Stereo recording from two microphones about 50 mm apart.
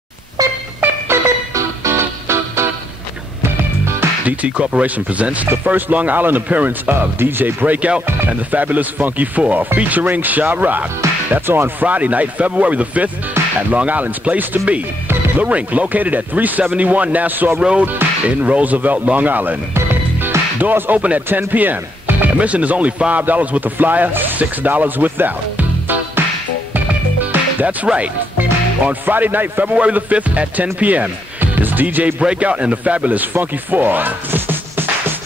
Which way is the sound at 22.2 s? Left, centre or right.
Right.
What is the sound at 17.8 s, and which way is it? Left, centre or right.
Speech, right.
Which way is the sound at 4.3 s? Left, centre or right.
Right.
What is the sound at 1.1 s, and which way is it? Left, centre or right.
Music, right.